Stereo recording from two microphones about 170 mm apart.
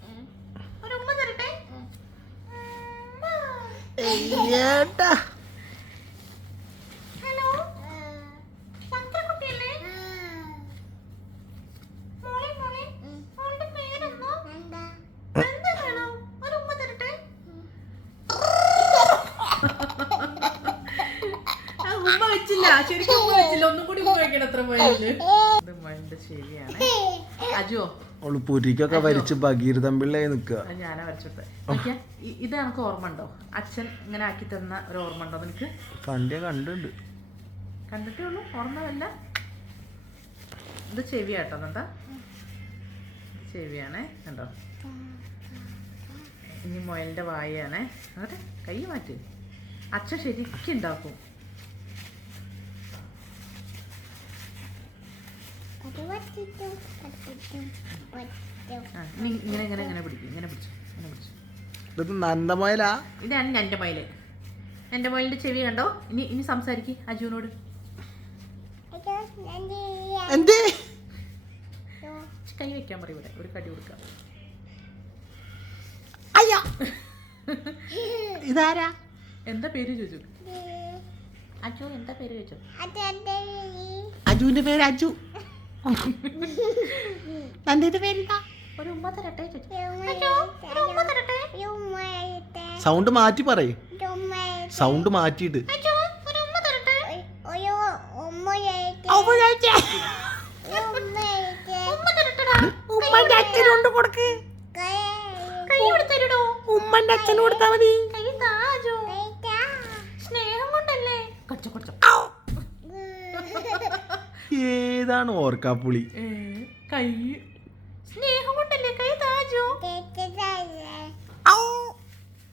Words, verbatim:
ഉമ്മ വെച്ചില്ല, ശരിക്കും ഉമ്മ വെച്ചില്ല. ഒന്നും കൂടി ഉമ്മ വെക്കണം. എത്ര പോയാല് ശരിയാണ്. അജോ പൊരിക്കൊക്കെ വരച്ച് ഭഗീരഥൻ പിള്ളയെ നിക്കുക. ഞാനാ വരച്ചോട്ടെ. ഇത് എനിക്ക് ഓർമ്മ ഉണ്ടോ? അച്ഛൻ ഇങ്ങനെ ആക്കി തന്ന ഒരു ഓർമ്മ ഉണ്ടോ നിനക്ക്? പണ്ടേ കണ്ടുണ്ട്. കണ്ടിട്ടേ ഉള്ളൂ, ഓർമ്മയല്ല. ഇത് ചെവിയാട്ടോ. എന്താ ചെവിയാണേ, കണ്ടോ? ഇനി മുയലിന്റെ വായാണേ. അതെ, കൈ മാറ്റി. അച്ഛൻ ശരിക്കും ഉണ്ടാക്കും. ഇങ്ങനെ ഇങ്ങനെ ഇങ്ങനെ പിടിക്കും. ഇങ്ങനെ പിടിച്ചു, ഇങ്ങനെ പിടിച്ചു. ഇത് നന്റെ മയിലാ. ഇതാണ് എൻ്റെ മയില്. എൻ്റെ മയിലിന്റെ ചെവി കണ്ടോ? ഇനി ഇനി സംസാരിക്ക് അജുവിനോട്. കൈ വെക്കാൻ പറയും. ഇവിടെ ഒരു കടി കൊടുക്കാം. ഇതാരാ? എന്താ പേര് ചോദിച്ചു? അജു. എന്താ പേര് ചോദിച്ചു? അജുവിന്റെ പേര് അജു. സൗണ്ട് മാറ്റി പറയും. സൗണ്ട് മാറ്റിയിട്ട് ഉമ്മന്റെ അച്ഛനോണ്ട് കൊടുക്ക്. ഉമ്മന്റെ അച്ഛന് കൊടുത്താ മതി. സ്നേഹം കൊണ്ടല്ലേ. ഏതാണ് ഓർക്കാപ്പുളി? കൈ സ്നേഹം കൊണ്ടല്ലേ. കൈ താജോ.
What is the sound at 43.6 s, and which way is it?
Speech, 20° left (ahead or behind).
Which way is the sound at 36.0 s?
5° left (ahead or behind).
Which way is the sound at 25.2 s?
20° left (ahead or behind).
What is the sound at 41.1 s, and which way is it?
Speech, 15° left (ahead or behind).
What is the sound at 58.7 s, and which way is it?
A woman's voice, 15° left (ahead or behind).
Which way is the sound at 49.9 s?
20° left (ahead or behind).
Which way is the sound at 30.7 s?
20° left (ahead or behind).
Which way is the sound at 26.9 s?
10° left (ahead or behind).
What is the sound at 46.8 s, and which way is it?
Speech, 20° left (ahead or behind).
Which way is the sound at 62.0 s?
5° left (ahead or behind).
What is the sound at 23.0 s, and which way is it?
A woman's voice, 60° left (ahead or behind).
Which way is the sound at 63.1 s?
20° left (ahead or behind).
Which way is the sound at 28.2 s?
5° left (ahead or behind).